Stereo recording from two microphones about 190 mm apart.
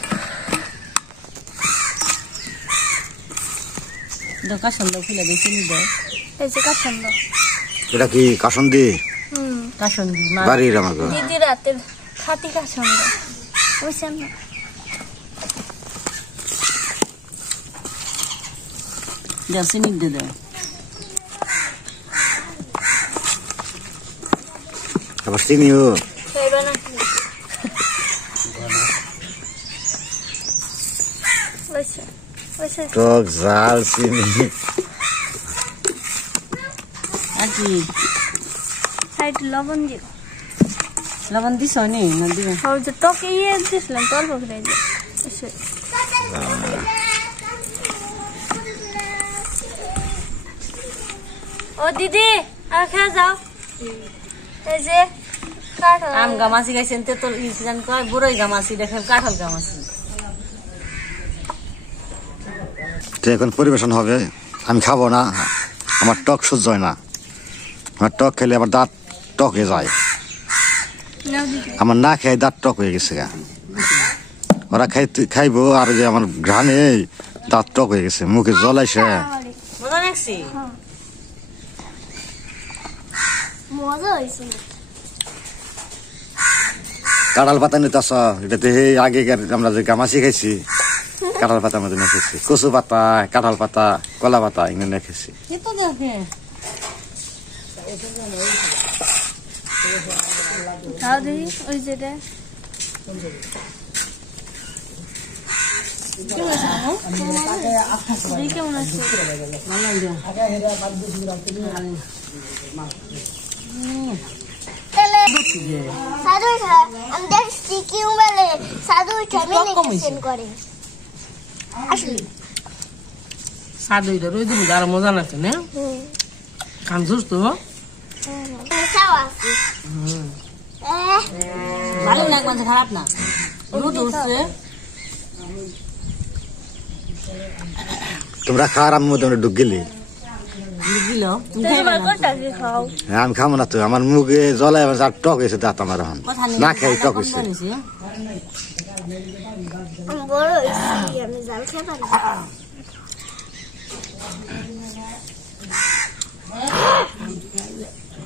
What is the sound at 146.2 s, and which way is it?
Speech, 20° right (ahead or behind).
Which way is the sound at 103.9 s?
65° left (ahead or behind).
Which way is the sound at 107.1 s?
60° left (ahead or behind).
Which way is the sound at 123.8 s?
5° left (ahead or behind).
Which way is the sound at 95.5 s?
25° right (ahead or behind).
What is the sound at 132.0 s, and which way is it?
A woman's voice, 15° right (ahead or behind).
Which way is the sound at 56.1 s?
10° right (ahead or behind).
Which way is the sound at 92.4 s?
5° right (ahead or behind).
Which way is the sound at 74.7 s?
Centre (ahead or behind).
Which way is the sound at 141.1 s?
15° right (ahead or behind).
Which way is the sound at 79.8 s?
5° left (ahead or behind).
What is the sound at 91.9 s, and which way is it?
Speech, 10° left (ahead or behind).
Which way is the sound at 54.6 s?
Centre (ahead or behind).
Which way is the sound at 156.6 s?
10° right (ahead or behind).